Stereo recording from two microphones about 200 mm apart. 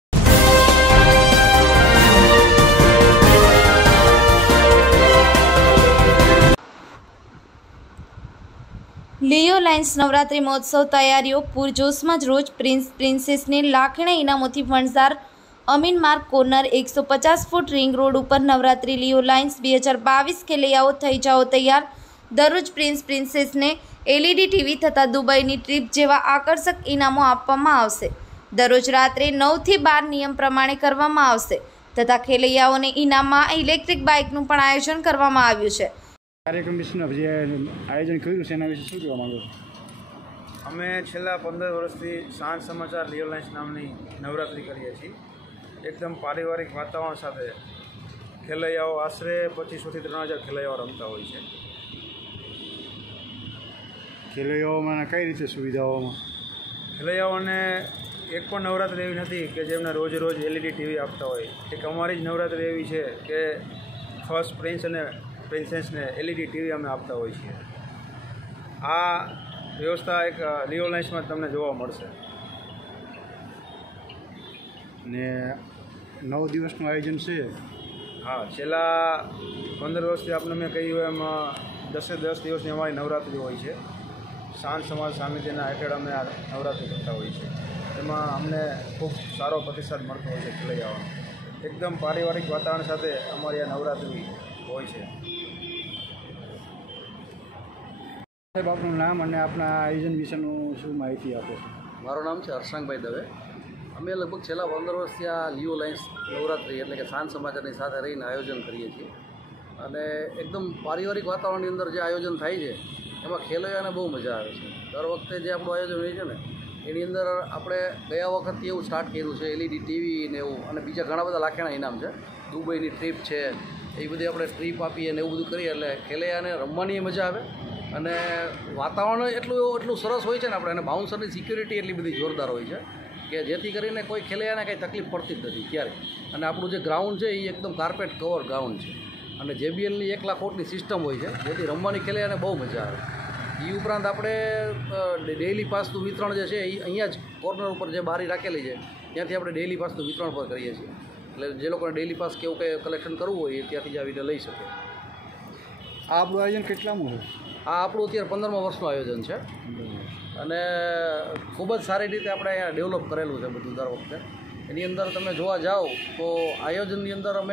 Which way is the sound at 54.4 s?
50° right (ahead or behind).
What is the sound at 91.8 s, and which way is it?
Speech, 10° left (ahead or behind).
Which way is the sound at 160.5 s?
Centre (ahead or behind).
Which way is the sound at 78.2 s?
5° left (ahead or behind).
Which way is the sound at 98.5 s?
50° right (ahead or behind).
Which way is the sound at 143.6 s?
Centre (ahead or behind).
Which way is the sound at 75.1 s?
50° right (ahead or behind).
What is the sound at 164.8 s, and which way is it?
Speech, centre (ahead or behind).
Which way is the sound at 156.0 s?
50° right (ahead or behind).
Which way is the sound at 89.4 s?
10° left (ahead or behind).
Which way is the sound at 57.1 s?
10° left (ahead or behind).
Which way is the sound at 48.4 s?
10° left (ahead or behind).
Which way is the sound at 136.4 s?
Centre (ahead or behind).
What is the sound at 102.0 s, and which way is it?
A man's voice, centre (ahead or behind).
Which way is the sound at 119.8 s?
5° left (ahead or behind).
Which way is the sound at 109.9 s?
5° left (ahead or behind).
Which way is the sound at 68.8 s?
10° left (ahead or behind).